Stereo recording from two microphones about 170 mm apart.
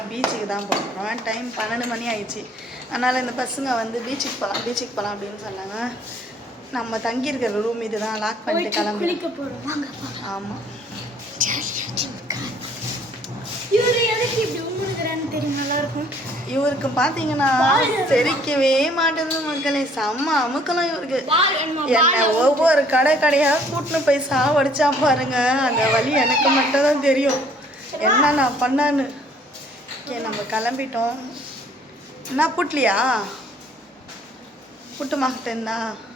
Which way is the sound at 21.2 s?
35° right (ahead or behind).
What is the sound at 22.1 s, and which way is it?
A woman's voice, 10° right (ahead or behind).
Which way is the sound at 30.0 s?
10° right (ahead or behind).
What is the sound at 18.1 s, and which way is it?
A woman's voice, 5° left (ahead or behind).